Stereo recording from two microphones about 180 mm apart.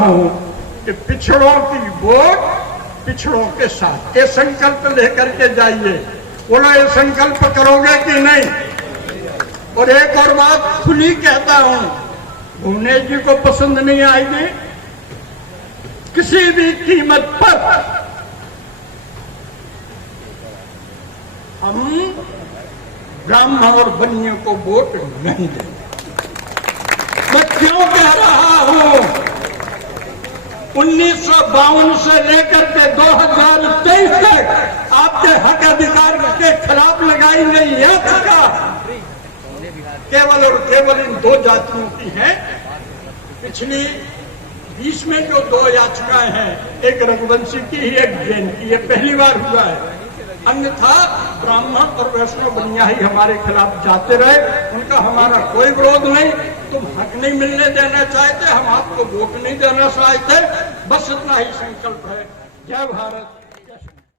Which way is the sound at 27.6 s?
35° left (ahead or behind).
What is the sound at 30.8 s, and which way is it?
A man's voice, 35° left (ahead or behind).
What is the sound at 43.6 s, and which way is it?
A man's voice, 40° left (ahead or behind).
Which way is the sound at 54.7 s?
40° left (ahead or behind).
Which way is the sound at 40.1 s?
40° left (ahead or behind).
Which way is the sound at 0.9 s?
55° left (ahead or behind).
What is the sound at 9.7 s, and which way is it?
A man's voice, 55° left (ahead or behind).